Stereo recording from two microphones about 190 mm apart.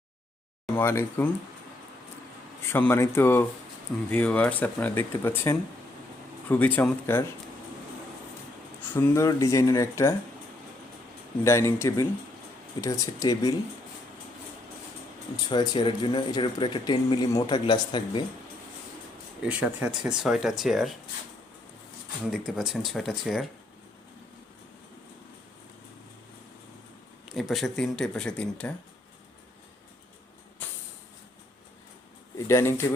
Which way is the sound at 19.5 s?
5° right (ahead or behind).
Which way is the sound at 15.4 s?
25° left (ahead or behind).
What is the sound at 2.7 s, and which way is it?
Speech, 10° left (ahead or behind).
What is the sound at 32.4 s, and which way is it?
Speech, 15° left (ahead or behind).